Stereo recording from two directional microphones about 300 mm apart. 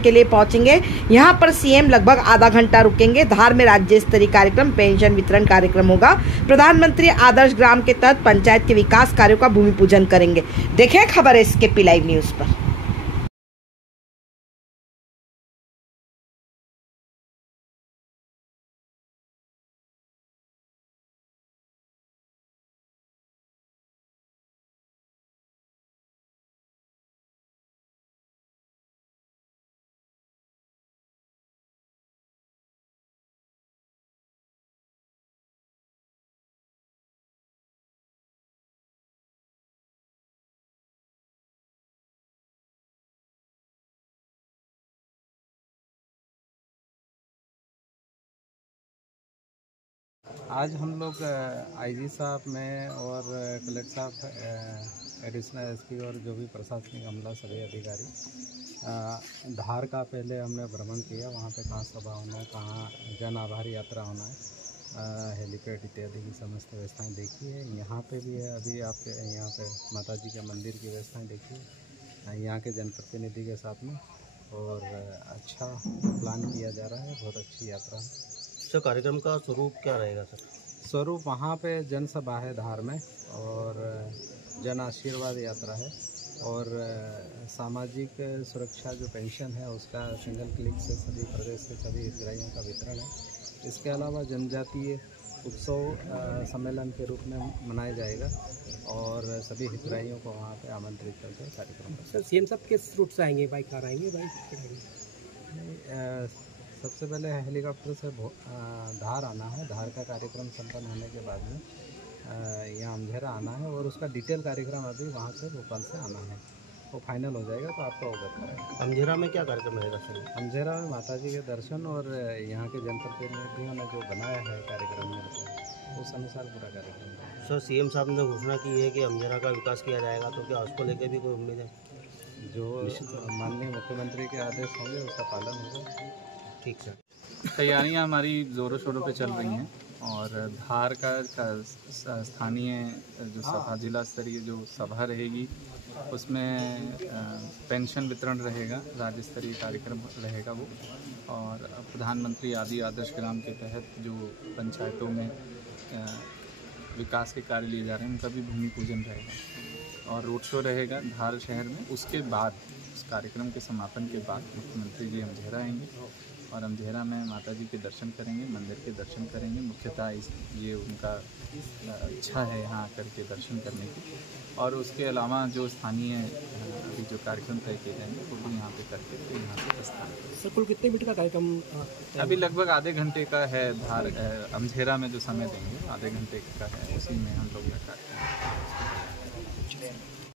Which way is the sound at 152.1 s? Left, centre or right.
Centre.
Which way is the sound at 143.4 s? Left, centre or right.
Right.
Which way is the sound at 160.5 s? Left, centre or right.
Centre.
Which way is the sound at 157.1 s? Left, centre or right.
Centre.